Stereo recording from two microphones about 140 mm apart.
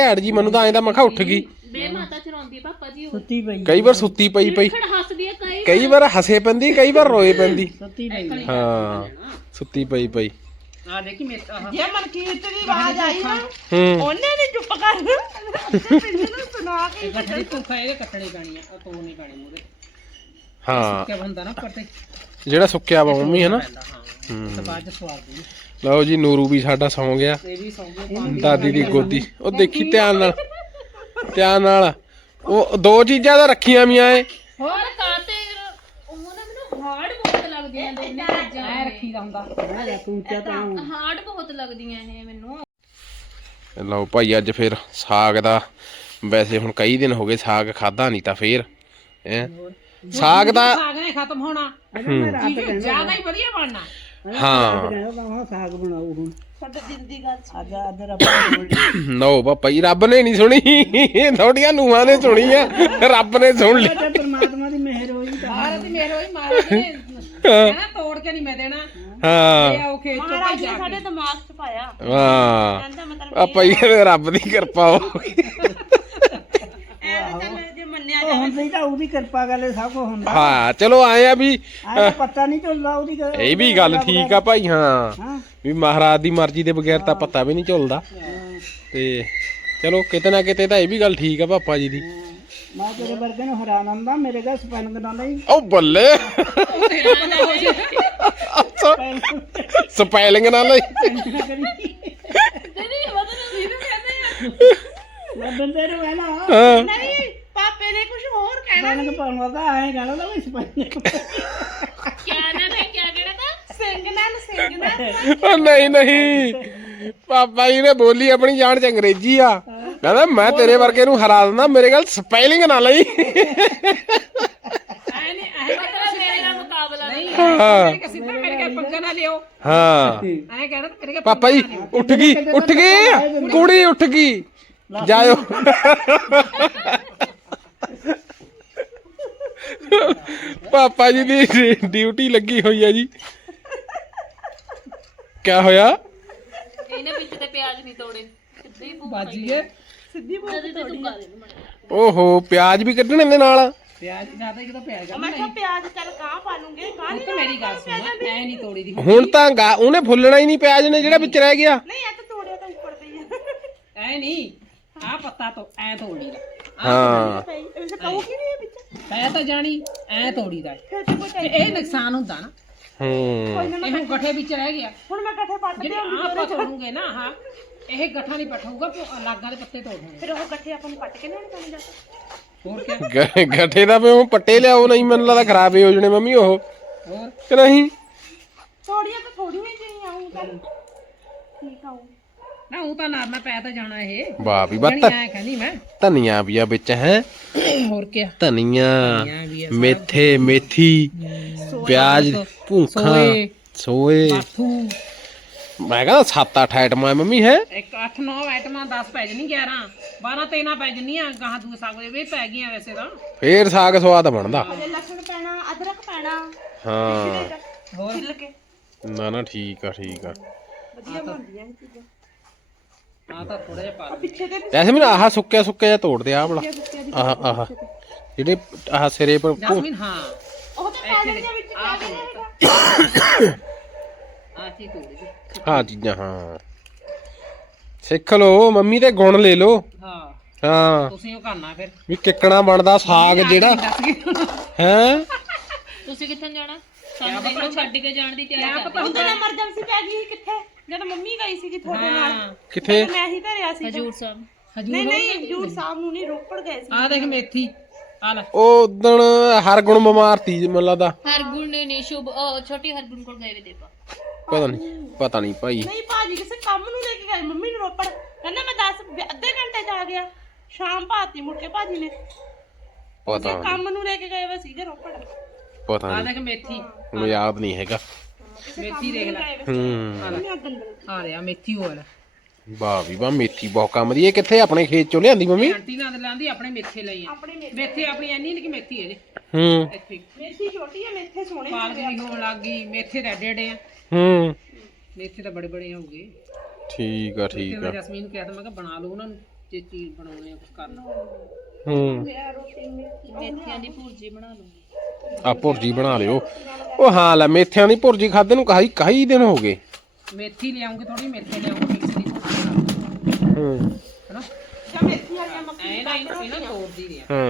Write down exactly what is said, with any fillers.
ਭੈੜ ਜੀ ਮੈਨੂੰ ਤਾਂ ਐਂ ਤਾਂ ਮੈਂ ਕਿਹਾ ਉੱਠ ਗਈ ਬੇ ਮਾਤਾ ਚਰਾਉਂਦੀ ਪਾਪਾ ਜੀ ਉਹ ਸੁੱਤੀ ਪਈ ਕਈ ਵਾਰ ਸੁੱਤੀ ਪਈ ਪਈ ਹੱਸਦੀ ਹੈ ਕਈ ਕਈ ਵਾਰ ਹੱਸੇ ਪੈਂਦੀ ਕਈ ਵਾਰ ਰੋਏ ਪੈਂਦੀ ਸੁੱਤੀ ਪਈ ਹਾਂ ਸੁੱਤੀ ਪਈ ਪਈ ਆ ਦੇਖੀ ਮੈਂ ਜੇ ਮਨਕੀਰਤ ਦੀ ਆਵਾਜ਼ ਆਈ ਨਾ ਉਹਨੇ ਨਹੀਂ ਚੁੱਪ ਕਰ ਪਿੰਡ ਸੁਣਾ ਕੇ ਕੱਟੜੀ ਤੂੰ ਖਾਏਗਾ ਕੱਟਣੇ ਪੈਣੀਆਂ ਉਹ ਤੋਂ ਨਹੀਂ ਖਾਣੇ ਮੂਰੇ ਹਾਂ ਸੁੱਕਿਆ ਬੰਦਾ ਨਾ ਪੱਟੇ ਜਿਹੜਾ ਸੁੱਕਿਆ ਵਾ ਮੰਮੀ ਹੈ ਨਾ ਹੂੰ ਬਾਅਦ ਚ ਸਵਾਦ ਦੀ ਲਓ ਜੀ ਨੂਰੂ ਵੀ ਸਾਡਾ ਸੌਂ ਗਿਆ ਦਾਦੀ ਦੀ ਗੋਦੀ ਉਹ ਦੇਖੀ ਧਿਆਨ ਨਾਲ ਧਿਆਨ ਨਾਲ ਉਹ ਦੋ ਚੀਜ਼ਾਂ ਤਾਂ ਰੱਖੀਆਂ ਵੀਆਂ ਏ ਹੋਰ ਕਾਤੇ ਉਹ ਨਾ ਮੈਨੂੰ ਹਾਰਡ ਬਹੁਤ ਲੱਗਦੀਆਂ ਦੋਨੇ ਚੀਜ਼ਾਂ ਐ ਰੱਖੀਦਾ ਹੁੰਦਾ ਹਾਰਡ ਬਹੁਤ ਲੱਗਦੀਆਂ ਇਹ ਮੈਨੂੰ ਲਓ ਭਾਈ ਅੱਜ ਫਿਰ ਸਾਗ ਦਾ ਵੈਸੇ ਹੁਣ ਕਈ ਦਿਨ ਹੋ ਗਏ ਸਾਗ ਖਾਦਾ ਨਹੀਂ ਤਾਂ ਫੇਰ ਹੈ ਸਾਗ ਦਾ ਸਾਗ ਨੇ ਖਤਮ ਹੋਣਾ ਜਿਆਦਾ ਹੀ ਵਧੀਆ ਬਣਨਾ ਹਾਂ ਸਾਗ ਬਣਾਓ ਹੁਣ ਸਾਡੇ ਦਿਨ ਦੀ ਗੱਲ ਅੱਜ ਅੱਜ ਰੱਬ ਨੋ ਪਾਪਾ ਜੀ ਰੱਬ ਨੇ ਨਹੀਂ ਸੁਣੀ ਥੋੜੀਆਂ ਨੂੰਹਾਂ ਨੇ ਸੁਣੀ ਆ ਰੱਬ ਨੇ ਸੁਣ ਲਈ ਪਰਮਾਤਮਾ ਦੀ ਮਿਹਰ ਹੋਈ ਸਾਰਾ ਦੀ ਮਿਹਰ ਹੋਈ ਮਹਾਰਾਜ ਨੇ ਕਹਿੰਦਾ ਤੋੜ ਕੇ ਨਹੀਂ ਮੈਂ ਦੇਣਾ ਹਾਂ ਇਹ ਆਓ ਖੇਤ ਚੋਂ ਭਾਈ ਜਾ ਸਾਡੇ ਦਿਮਾਗ 'ਚ ਪਾਇਆ ਹਾਂ ਕਹਿੰਦਾ ਮਤਲਬ ਪਾਪਾ ਜੀ ਰੱਬ ਦੀ ਕਿਰਪਾ ਹੋ ਗਈ ਹੁਣ ਸਹੀ ਤਾਂ ਉਹਦੀ ਕਿਰਪਾ ਗੱਲ ਸਭ ਕੁਝ ਹੁੰਦਾ ਹਾਂ ਚਲੋ ਆਏ ਆ ਵੀ ਪਤਾ ਨਹੀਂ ਝੁੱਲਦਾ ਉਹਦੀ ਇਹ ਵੀ ਗੱਲ ਠੀਕ ਆ ਭਾਈ ਹਾਂ ਵੀ ਮਹਾਰਾਜ ਦੀ ਮਰਜ਼ੀ ਦੇ ਬਗੈਰ ਤਾਂ ਪਤਾ ਵੀ ਨਹੀਂ ਝੁੱਲਦਾ ਤੇ ਚਲੋ ਕਿਤੇ ਨਾ ਕਿਤੇ ਤਾਂ ਇਹ ਵੀ ਗੱਲ ਠੀਕ ਆ ਪਾਪਾ ਜੀ ਦੀ ਮੈਂ ਤੇਰੇ ਵਰਗੇ ਨੂੰ ਹੈਰਾਨ ਆਂਦਾ ਮੇਰੇ ਘਰ ਸਪੈਨਿੰਗ ਦਾ ਨਹੀਂ ਉਹ ਬੱਲੇ ਸਪੈਲਿੰਗ ਨਾਲ ਬੰਦੇ ਨੂੰ ਕਹਿਣਾ ਨਹੀਂ ਪਾਪੇ ਨੇ ਕੁਝ ਹੋਰ ਕਹਿਣਾ ਸਪੈਨਿੰਗ ਪਾਉਣਾ ਤਾਂ ਐਂ ਕਹਿਣਾ ਤਾਂ ਵੀ ਸਪੈਨਿੰਗ ਕਿਆ ਨਾ ਨੇ ਕਿਆ ਕਹਿਣਾ ਤਾਂ ਸਿੰਘ ਨਾਲ ਸਿੰਘ ਨਾਲ ਉਹ ਨਹੀਂ ਨਹੀਂ ਪਾਪਾ ਜੀ ਨੇ ਬੋਲੀ ਆਪਣੀ ਜਾਣ ਚ ਅੰਗਰੇਜ਼ੀ ਆ ਕਹਿੰਦਾ ਮੈਂ ਤੇਰੇ ਵਰਗੇ ਨੂੰ ਹਰਾ ਦਿੰਦਾ ਮੇਰੇ ਗੱਲ ਸਪੈਲਿੰਗ ਨਾ ਲਈ ਪਾਪਾ ਜੀ ਉੱਠ ਗਈ ਉੱਠ ਗਈ ਕੁੜੀ ਉੱਠ ਗਈ ਜਾਇਓ ਪਾਪਾ ਜੀ ਦੀ ਡਿਊਟੀ ਲੱਗੀ ਹੋਈ ਹੈ ਜੀ ਕਿਆ ਹੋਇਆ ਇਹਨੇ ਵਿੱਚ ਤੇ ਪਿਆਜ਼ ਨਹੀਂ ਤੋੜੇ ਸਿੱਧੀ ਵੱਜ ਗਏ ਸਿੱਧੀ ਬੋਲਦੀ ਤੋੜੀ ਓਹੋ ਪਿਆਜ਼ ਵੀ ਕੱਢਣ ਇਹਦੇ ਨਾਲ ਪਿਆਜ਼ ਜ਼ਿਆਦਾ ਇੱਕ ਤਾਂ ਪਿਆਜ਼ ਮੈਂ ਕਿਹਾ ਪਿਆਜ਼ ਚੱਲ ਕਾਹ ਪਾ ਲੂੰਗੇ ਕਾਹ ਨਹੀਂ ਮੇਰੀ ਗੱਲ ਸੁਣ ਐ ਨਹੀਂ ਤੋੜੀ ਦੀ ਹੁਣ ਤਾਂ ਉਹਨੇ ਫੁੱਲਣਾ ਹੀ ਨਹੀਂ ਪਿਆਜ਼ ਨੇ ਜਿਹੜਾ ਵਿੱਚ ਰਹਿ ਗਿਆ ਨਹੀਂ ਇਹ ਤਾਂ ਤੋੜਿਆ ਤਾਂ ਉੱਪਰ ਤੇ ਹੀ ਐ ਨਹੀਂ ਆ ਪੱਤਾ ਤੋਂ ਐ ਤੋੜੀ ਦਾ ਹਾਂ ਇਹ ਕਹੂ ਕਿ ਨਹੀਂ ਵਿੱਚ ਪੈ ਤਾਂ ਜਾਣੀ ਐ ਤੋੜੀ ਦਾ ਇਹ ਨੁਕਸਾਨ ਹੁੰਦਾ ਨਾ ਹੂੰ ਇਹ ਗੱਠੇ ਵਿੱਚ ਰਹਿ ਗਿਆ ਹੁਣ ਮੈਂ ਗੱਠੇ ਪੱਟ ਕੇ ਆ ਤੋੜੂਗੇ ਨਾ ਹਾਂ ਇਹ ਗੱਠਾਂ ਨਹੀਂ ਪੱਠੂਗਾ ਲਾਗਾਂ ਦੇ ਪੱਤੇ ਤੋੜ ਦੇਣੇ ਫਿਰ ਉਹ ਗੱਠੇ ਆਪਾਂ ਨੂੰ ਪੱਟ ਕੇ ਲੈਣੇ ਪੈਣੇ ਜਾ ਹੋਰ ਕੀ ਗੱਠੇ ਦਾ ਵੀ ਪੱਟੇ ਲਿਆਓ ਨਹੀਂ ਮੈਨੂੰ ਲੱਗਦਾ ਖਰਾਬ ਹੀ ਹੋ ਜਣੇ ਮੰਮੀ ਉਹ ਹੋਰ ਕਿ ਨਹੀਂ ਥੋੜੀਆਂ ਤਾਂ ਥੋੜੀਆਂ ਜਿਹੀਆਂ ਆਉਂ ਤਾਂ ਠੀਕ ਆਉਂ ਨਾ ਉਹ ਤਾਂ ਨਾਰਨਾ ਪੈ ਤਾਂ ਜਾਣਾ ਇਹ ਵਾਹ ਵੀ ਬੱਤ ਕਹਿੰਦੀ ਮੈਂ ਧਨੀਆ ਵੀ ਆ ਵਿੱਚ ਹੈ ਹੋਰ ਕੀ ਧਨੀਆ ਮੇਥੇ ਮੇਥੀ ਪਿਆਜ਼ ਭੂਖਾ ਸੋਏ ਮੈਂ ਕਹਿੰਦਾ ਸੱਤ ਅੱਠ ਆਈਟਮਾਂ ਮੰਮੀ ਹੈ ਇੱਕ ਅੱਠ ਨੌ ਆਈਟਮਾਂ ਦਸ ਪੈ ਜਣੀ ਗਿਆਰਾਂ ਬਾਰਾਂ ਤੇਰਾਂ ਪੈ ਜਣੀਆਂ ਗਾਹਾਂ ਦੂਏ ਸਾਗ ਦੇ ਵੀ ਪੈ ਗਈਆਂ ਵੈਸੇ ਤਾਂ ਫੇਰ ਸਾਗ ਸਵਾਦ ਬਣਦਾ ਲਸਣ ਪੈਣਾ ਅਦਰਕ ਪੈਣਾ ਹਾਂ ਹੋਰ ਛਿੱਲ ਕੇ ਨਾ ਨਾ ਠੀਕ ਆ ਠੀਕ ਆ ਵਧੀਆ ਬਣਦੀਆਂ ਇਹ ਚੀਜ਼ਾਂ ਆ ਤਾਂ ਥੋੜਾ ਜਿਹਾ ਪਾ ਪਿੱਛੇ ਤੇ ਐਸੇ ਮੈਨੂੰ ਆਹ ਸੁੱਕਿਆ ਸੁੱਕਿਆ ਜਿਹਾ ਤੋੜ ਦੇ ਆ ਬੜਾ ਆਹ ਆਹ ਜਿਹੜੇ ਆਹ ਸਿਰੇ ਪਰ ਜਸਮੀਨ ਹਾਂ ਉਹ ਤਾਂ ਪਾ ਦਿੰਦੇ ਵਿੱਚ ਪਾ ਦਿੰਦੇ ਆ ਚੀ ਤੋੜ ਦੇ ਹਾਂ ਚੀਜ਼ਾਂ ਹਾਂ ਸਿੱਖ ਲੋ ਮੰਮੀ ਤੇ ਗੁਣ ਲੈ ਲੋ ਹਾਂ ਹਾਂ ਤੁਸੀਂ ਉਹ ਕਰਨਾ ਫਿਰ ਵੀ ਕਿੱਕਣਾ ਬਣਦਾ ਸਾਗ ਜਿਹੜਾ ਹੈ ਤੁਸੀਂ ਕਿੱਥੇ ਜਾਣਾ ਸਾਨੂੰ ਦੇਖੋ ਛੱਡ ਕੇ ਜਾਣ ਦੀ ਤਿਆਰੀ ਕਰਦੇ ਹਾਂ ਤਾਂ ਐਮਰਜੈਂਸੀ ਪੈ ਗਈ ਕਿੱਥੇ ਜਦ ਮੰਮੀ ਗਈ ਸੀ ਤੁਹਾਡੇ ਨਾਲ ਕਿੱਥੇ ਮੈਂ ਹੀ ਧਰਿਆ ਸੀ ਹਜੂਰ ਸਾਹਿਬ ਹਜੂਰ ਨਹੀਂ ਨਹੀਂ ਹਜੂਰ ਸਾਹਿਬ ਨੂੰ ਨਹੀਂ ਰੋਪੜ ਗਏ ਸੀ ਆ ਦੇਖ ਮੇਥੀ ਆ ਲੈ ਉਹ ਉਦਣ ਹਰਗੁਣ ਬਿਮਾਰ ਸੀ ਮੈਨੂੰ ਲੱਗਦਾ ਹਰਗੁਣ ਨੇ ਨਹੀਂ ਸ਼ੁਭ ਛੋਟੀ ਹਰਗੁਣ ਕੋਲ ਗਏ ਵੇ ਦੇਖੋ ਪਤਾ ਨਹੀਂ ਪਤਾ ਨਹੀਂ ਭਾਈ ਨਹੀਂ ਭਾਜੀ ਕਿਸੇ ਕੰਮ ਨੂੰ ਲੈ ਕੇ ਗਏ ਮੰਮੀ ਨੂੰ ਰੋਪੜ ਕਹਿੰਦਾ ਮੈਂ ਦਸ ਅੱਧੇ ਘੰਟੇ ਚ ਆ ਗਿਆ ਸ਼ਾਮ ਭਾਤੀ ਮੁੜ ਕੇ ਭਾਜੀ ਨੇ ਪਤਾ ਕੰਮ ਨੂੰ ਲੈ ਕੇ ਗਏ ਵੇ ਸੀਗੇ ਰੋਪੜ ਪਤਾ ਨਹੀਂ ਆ ਦੇਖ ਮੇਥੀ ਮੈਨੂੰ ਯਾਦ ਨਹੀਂ ਹੈਗਾ ਮੇਥੀ ਦੇਖ ਲੈ ਹੂੰ ਆ ਰਿਹਾ ਮੇਥੀ ਹੋਰ ਵਾਹ ਵੀ ਵਾਹ ਮੇਥੀ ਬਹੁਤ ਕੰਮ ਦੀ ਇਹ ਕਿੱਥੇ ਆਪਣੇ ਖੇਤ ਚੋਂ ਲਿਆਂਦੀ ਮੰਮੀ ਆਂਟੀ ਨਾਲ ਲਿਆਂਦੀ ਆਪਣੇ ਮੇਥੇ ਲਈ ਆ ਮੇਥੇ ਆਪਣੀ ਐਨੀ ਨਹੀਂ ਕਿ ਮੇਥੀ ਇਹਦੇ ਹੂੰ ਇੱਥੇ ਮੇਥੀ ਛੋਟੀ ਆ ਮੇਥੇ ਸੋਹਣੇ ਪਾਲਕ ਵੀ ਹੋਣ ਲੱਗ ਗਈ ਮੇਥੇ ਰੈਡੇ ਰੈਡੇ ਆ ਹੂੰ ਮੇਥੇ ਤਾਂ ਬੜੇ ਬੜੇ ਹੋਗੇ ਠੀਕ ਆ ਠੀਕ ਆ ਜਸਮੀਨ ਨੂੰ ਕਿਹਾ ਤਾਂ ਮੈਂ ਕਿਹਾ ਬਣਾ ਲਓ ਉਹਨਾਂ ਨੂੰ ਜੇ ਚੀਜ਼ ਬਣਾਉਣੀ ਆ ਕੁਝ ਕਰਨਾ ਹੂੰ ਮੇਥੀਆਂ ਦੀ ਭੁਰਜੀ ਬਣਾ ਲੂੰਗੀ ਆ ਭੁਰਜੀ ਬਣਾ ਲਿਓ ਉਹ ਹਾਂ ਲੈ ਮੇਥਿਆਂ ਦੀ ਭੁਰਜੀ ਖਾਦੇ ਨੂੰ ਕਹੀ ਕਈ ਦਿਨ ਹੋ ਗਏ ਮੇਥੀ ਲਿਆਉਂਗੀ ਥੋੜੀ ਮੇਥੇ ਲਿਆਉਂਗੀ ਮਿਕਸ ਦੀ ਹੂੰ ਹੈਨਾ ਮੇਥੀ ਵਾਲੀਆਂ ਮੱਕੀ ਐ ਨਾ ਇਹਨਾਂ ਤੋੜਦੀ ਰਿਹਾ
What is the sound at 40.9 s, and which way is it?
Speech, 15° left (ahead or behind).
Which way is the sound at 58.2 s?
10° left (ahead or behind).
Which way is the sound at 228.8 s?
10° left (ahead or behind).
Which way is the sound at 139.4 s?
5° left (ahead or behind).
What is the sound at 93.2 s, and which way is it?
A man's voice, 50° right (ahead or behind).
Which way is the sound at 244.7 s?
50° left (ahead or behind).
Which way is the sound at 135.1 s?
15° left (ahead or behind).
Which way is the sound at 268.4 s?
5° right (ahead or behind).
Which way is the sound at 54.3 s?
5° left (ahead or behind).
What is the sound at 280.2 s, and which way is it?
A woman's voice, 15° left (ahead or behind).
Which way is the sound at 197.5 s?
65° left (ahead or behind).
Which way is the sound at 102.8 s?
30° left (ahead or behind).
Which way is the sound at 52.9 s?
20° left (ahead or behind).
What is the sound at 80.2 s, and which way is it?
A man's voice, centre (ahead or behind).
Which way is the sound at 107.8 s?
90° left.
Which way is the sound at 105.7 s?
55° right (ahead or behind).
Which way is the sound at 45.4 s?
5° left (ahead or behind).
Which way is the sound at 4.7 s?
60° right (ahead or behind).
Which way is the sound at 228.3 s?
20° left (ahead or behind).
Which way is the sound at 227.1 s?
20° left (ahead or behind).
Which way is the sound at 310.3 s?
5° left (ahead or behind).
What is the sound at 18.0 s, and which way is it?
Speech, 55° left (ahead or behind).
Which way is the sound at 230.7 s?
25° right (ahead or behind).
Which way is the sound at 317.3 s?
10° right (ahead or behind).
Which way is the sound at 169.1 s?
35° left (ahead or behind).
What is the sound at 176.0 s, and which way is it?
A woman's voice, 35° left (ahead or behind).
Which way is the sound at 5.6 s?
10° left (ahead or behind).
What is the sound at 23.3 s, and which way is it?
Speech, 5° left (ahead or behind).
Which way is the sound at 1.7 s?
60° right (ahead or behind).